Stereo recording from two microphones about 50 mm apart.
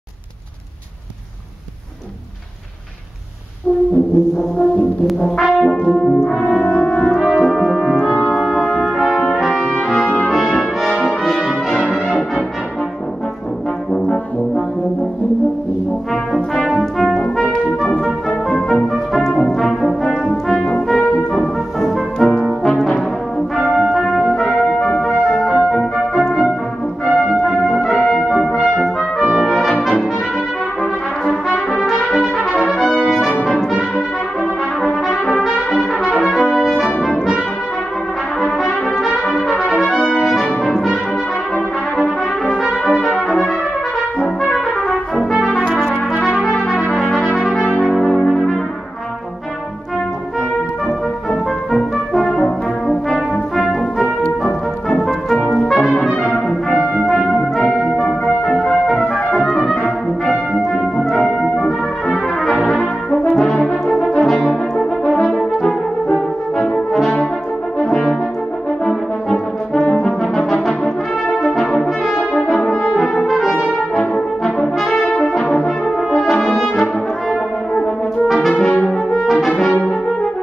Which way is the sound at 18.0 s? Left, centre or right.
Centre.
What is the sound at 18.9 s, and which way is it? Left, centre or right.
Brass instrument, centre.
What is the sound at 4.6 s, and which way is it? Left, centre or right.
Music, centre.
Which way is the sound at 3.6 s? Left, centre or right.
Centre.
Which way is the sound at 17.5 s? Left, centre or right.
Centre.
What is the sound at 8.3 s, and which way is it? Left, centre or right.
Brass instrument, centre.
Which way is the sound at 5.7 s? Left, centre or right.
Centre.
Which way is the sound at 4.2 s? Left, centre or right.
Centre.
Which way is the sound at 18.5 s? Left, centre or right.
Centre.